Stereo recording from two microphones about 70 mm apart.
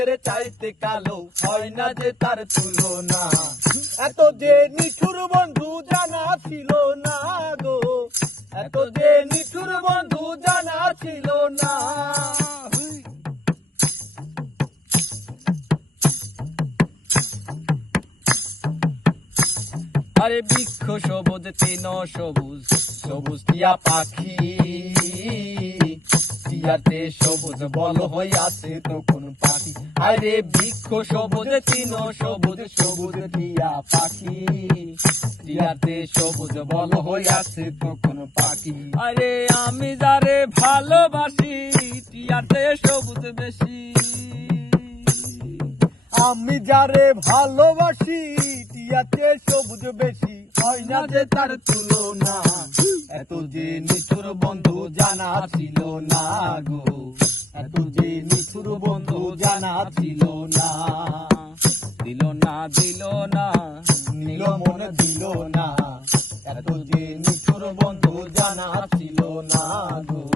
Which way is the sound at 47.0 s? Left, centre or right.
Right.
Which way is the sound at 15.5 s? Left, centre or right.
Centre.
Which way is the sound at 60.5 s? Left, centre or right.
Right.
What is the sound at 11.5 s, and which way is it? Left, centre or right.
Music, right.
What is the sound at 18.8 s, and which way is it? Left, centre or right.
Music, centre.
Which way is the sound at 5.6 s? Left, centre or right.
Right.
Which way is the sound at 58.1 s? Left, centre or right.
Right.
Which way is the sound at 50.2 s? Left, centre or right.
Right.